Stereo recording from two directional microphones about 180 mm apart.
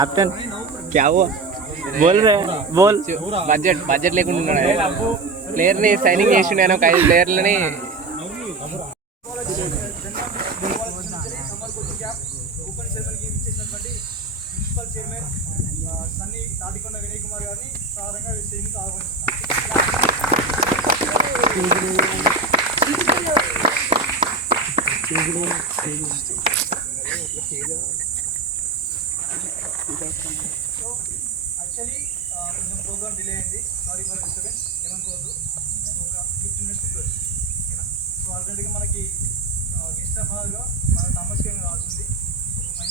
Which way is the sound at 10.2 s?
55° right (ahead or behind).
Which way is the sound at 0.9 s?
45° right (ahead or behind).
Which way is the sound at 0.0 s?
20° right (ahead or behind).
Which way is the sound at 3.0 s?
35° right (ahead or behind).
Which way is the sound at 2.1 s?
20° right (ahead or behind).